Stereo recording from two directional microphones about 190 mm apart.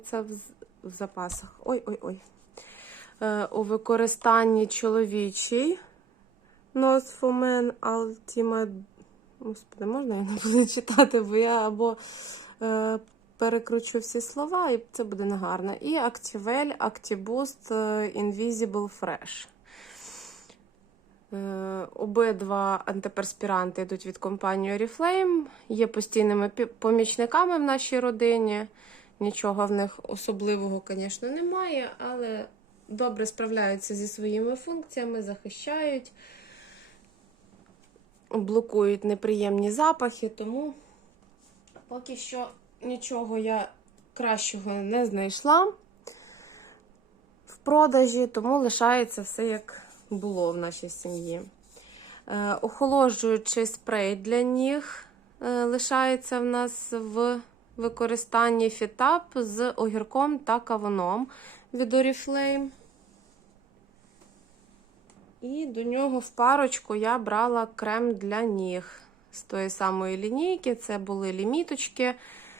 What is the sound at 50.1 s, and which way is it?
Speech, 25° left (ahead or behind).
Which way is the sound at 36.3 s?
60° left (ahead or behind).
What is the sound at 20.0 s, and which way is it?
Snort, centre (ahead or behind).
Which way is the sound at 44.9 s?
30° left (ahead or behind).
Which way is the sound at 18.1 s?
15° left (ahead or behind).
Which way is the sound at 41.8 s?
40° left (ahead or behind).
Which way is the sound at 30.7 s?
55° left (ahead or behind).